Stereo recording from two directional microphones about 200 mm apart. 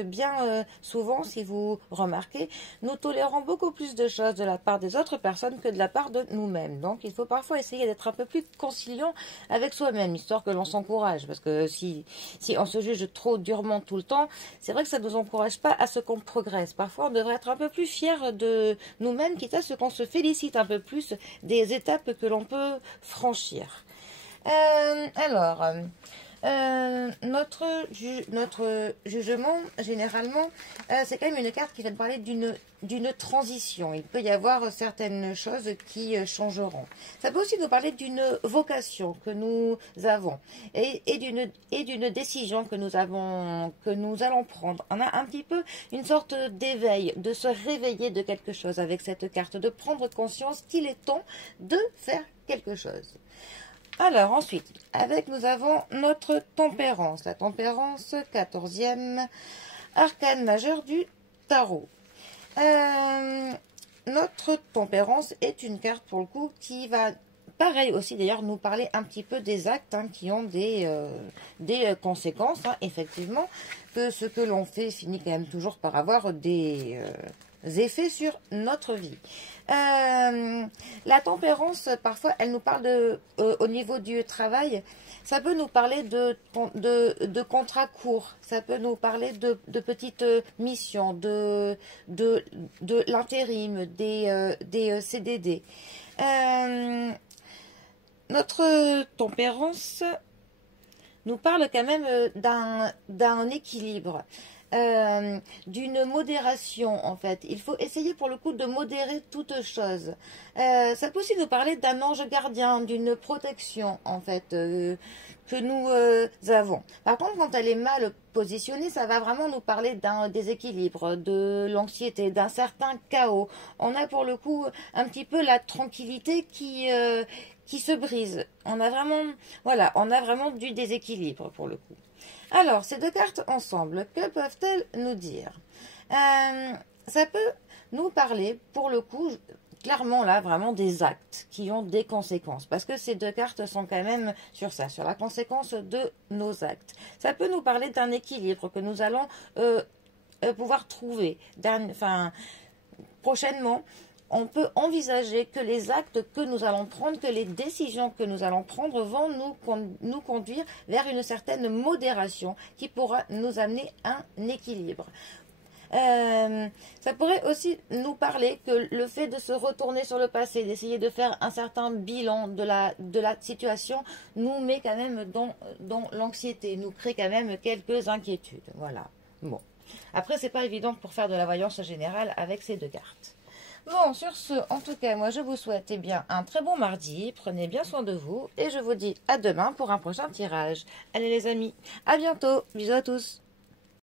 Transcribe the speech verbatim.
Bien euh, souvent, si vous remarquez, nous tolérons beaucoup plus de choses de la part des autres personnes que de la part de nous-mêmes. Donc, il faut parfois essayer d'être un peu plus conciliant avec soi-même, histoire que l'on s'encourage. Parce que si, si on se juge trop durement tout le temps, c'est vrai que ça ne nous encourage pas à ce qu'on progresse. Parfois, on devrait être un peu plus fiers de nous-mêmes, quitte à ce qu'on se félicite un peu plus des étapes que l'on peut franchir. Euh, alors... Euh, notre, ju notre jugement, généralement, euh, c'est quand même une carte qui va parler d'une d'une transition. Il peut y avoir certaines choses qui euh, changeront. Ça peut aussi nous parler d'une vocation que nous avons et, et d'une et d'une décision que nous avons que nous allons prendre. On a un petit peu une sorte d'éveil, de se réveiller de quelque chose avec cette carte, de prendre conscience qu'il est temps de faire quelque chose. Alors ensuite, avec nous avons notre tempérance, la tempérance, quatorzième arcane majeur du tarot. Euh, notre tempérance est une carte pour le coup qui va, pareil aussi d'ailleurs, nous parler un petit peu des actes hein, qui ont des, euh, des conséquences, hein, effectivement, que ce que l'on fait finit quand même toujours par avoir des... Euh, effets sur notre vie. Euh, la tempérance, parfois, elle nous parle de, euh, au niveau du travail, ça peut nous parler de, de, de contrats courts, ça peut nous parler de, de petites missions, de, de, de l'intérim, des, euh, des C D D. Euh, notre tempérance nous parle quand même d'un, d'un équilibre. Euh, d'une modération en fait. Il faut essayer pour le coup de modérer toute chose. Euh, ça peut aussi nous parler d'un ange gardien, d'une protection en fait euh, que nous euh, avons. Par contre, quand elle est mal positionnée, ça va vraiment nous parler d'un déséquilibre, de l'anxiété, d'un certain chaos. On a pour le coup un petit peu la tranquillité qui euh, qui se brise. On a vraiment, voilà, on a vraiment du déséquilibre pour le coup. Alors, ces deux cartes ensemble, que peuvent-elles nous dire? euh, Ça peut nous parler, pour le coup, clairement là, vraiment des actes qui ont des conséquences. Parce que ces deux cartes sont quand même sur ça, sur la conséquence de nos actes. Ça peut nous parler d'un équilibre que nous allons euh, euh, pouvoir trouver. Enfin, prochainement, on peut envisager que les actes que nous allons prendre, que les décisions que nous allons prendre vont nous, nous conduire vers une certaine modération qui pourra nous amener un équilibre. Euh, ça pourrait aussi nous parler que le fait de se retourner sur le passé, d'essayer de faire un certain bilan de la, de la situation, nous met quand même dans, dans l'anxiété, nous crée quand même quelques inquiétudes. Voilà. Bon. Après, c'est pas évident pour faire de la voyance générale avec ces deux cartes. Bon, sur ce, en tout cas, moi, je vous souhaite eh bien, un très bon mardi. Prenez bien soin de vous. Et je vous dis à demain pour un prochain tirage. Allez les amis, à bientôt. Bisous à tous.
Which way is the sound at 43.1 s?
25° right (ahead or behind).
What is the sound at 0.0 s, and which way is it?
Speech, 30° right (ahead or behind).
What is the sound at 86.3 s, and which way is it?
Speech, 35° right (ahead or behind).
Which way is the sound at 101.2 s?
30° right (ahead or behind).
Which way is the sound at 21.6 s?
30° right (ahead or behind).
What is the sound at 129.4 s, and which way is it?
A woman's voice, 35° right (ahead or behind).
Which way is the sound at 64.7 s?
40° right (ahead or behind).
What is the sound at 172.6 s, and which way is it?
A woman's voice, 35° right (ahead or behind).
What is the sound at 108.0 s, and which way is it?
Speech, 35° right (ahead or behind).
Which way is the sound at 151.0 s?
35° right (ahead or behind).